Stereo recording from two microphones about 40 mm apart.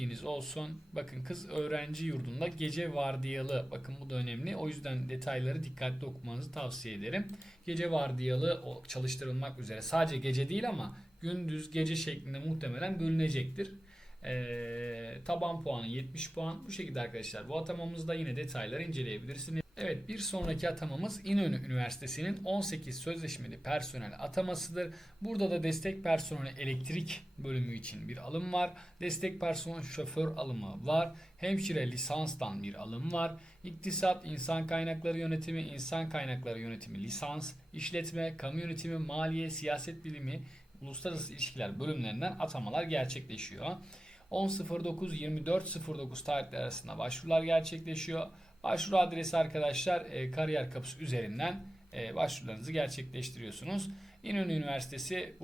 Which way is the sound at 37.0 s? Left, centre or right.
Centre.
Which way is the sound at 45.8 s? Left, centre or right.
Centre.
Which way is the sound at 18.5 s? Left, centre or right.
Centre.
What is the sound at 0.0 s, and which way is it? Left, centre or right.
Speech, centre.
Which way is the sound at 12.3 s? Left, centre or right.
Left.